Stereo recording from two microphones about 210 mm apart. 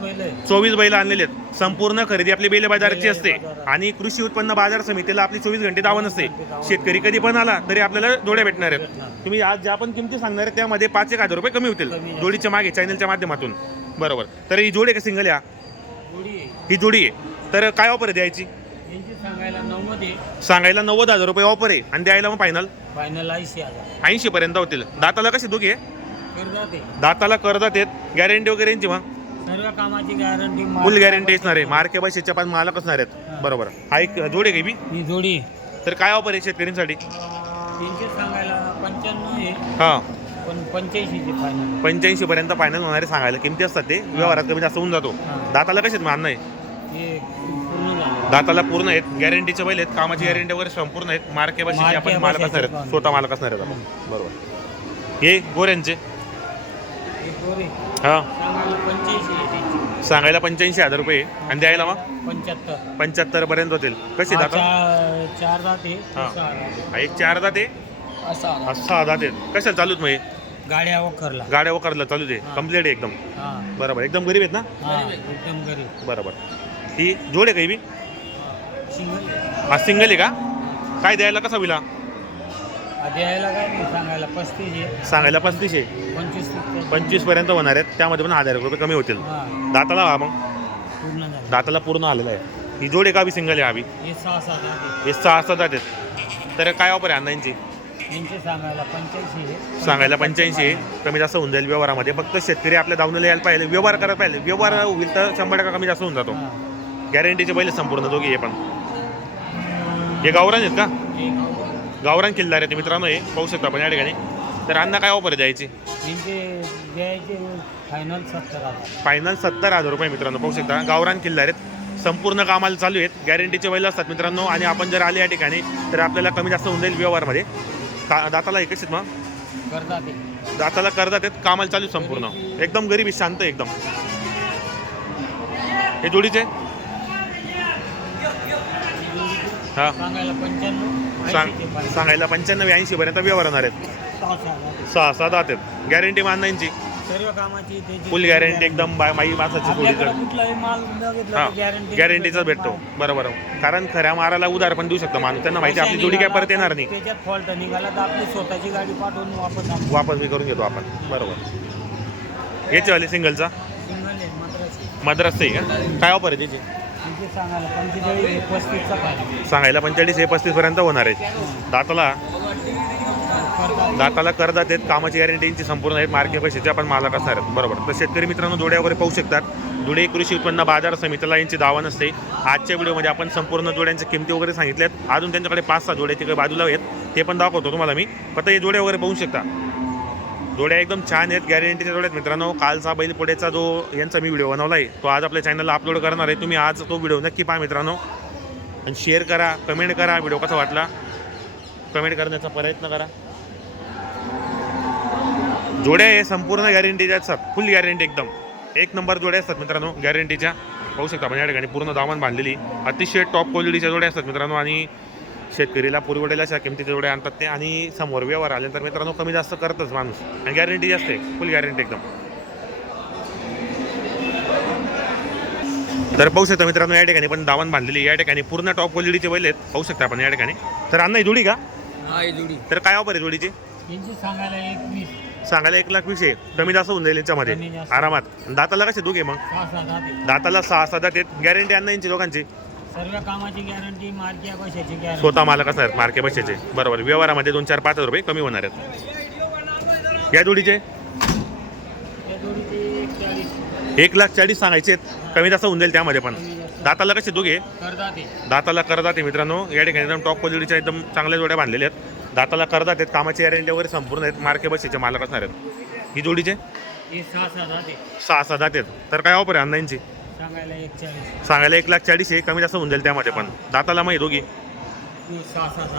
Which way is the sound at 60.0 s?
10° right (ahead or behind).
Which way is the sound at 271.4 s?
10° right (ahead or behind).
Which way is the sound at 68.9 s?
5° right (ahead or behind).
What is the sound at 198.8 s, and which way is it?
Speech, 25° right (ahead or behind).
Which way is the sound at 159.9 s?
15° right (ahead or behind).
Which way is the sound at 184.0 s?
15° right (ahead or behind).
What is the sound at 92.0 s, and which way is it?
A man's voice, 20° right (ahead or behind).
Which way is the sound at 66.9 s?
Centre (ahead or behind).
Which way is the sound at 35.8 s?
5° right (ahead or behind).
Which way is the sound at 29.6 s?
55° right (ahead or behind).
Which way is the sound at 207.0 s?
10° right (ahead or behind).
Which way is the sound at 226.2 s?
15° right (ahead or behind).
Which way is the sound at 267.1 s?
60° right (ahead or behind).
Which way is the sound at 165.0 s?
5° right (ahead or behind).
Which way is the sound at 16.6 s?
15° right (ahead or behind).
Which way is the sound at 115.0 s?
5° right (ahead or behind).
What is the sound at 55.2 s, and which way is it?
A man's voice, 5° right (ahead or behind).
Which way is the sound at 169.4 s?
10° right (ahead or behind).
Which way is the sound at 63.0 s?
10° right (ahead or behind).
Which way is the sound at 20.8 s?
25° right (ahead or behind).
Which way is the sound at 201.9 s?
10° right (ahead or behind).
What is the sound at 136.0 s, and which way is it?
A man's voice, 10° right (ahead or behind).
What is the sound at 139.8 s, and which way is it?
A man's voice, 5° right (ahead or behind).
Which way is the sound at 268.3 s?
5° right (ahead or behind).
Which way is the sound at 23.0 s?
10° right (ahead or behind).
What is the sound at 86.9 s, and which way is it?
A man's voice, 25° right (ahead or behind).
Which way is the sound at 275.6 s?
55° right (ahead or behind).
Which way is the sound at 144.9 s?
5° right (ahead or behind).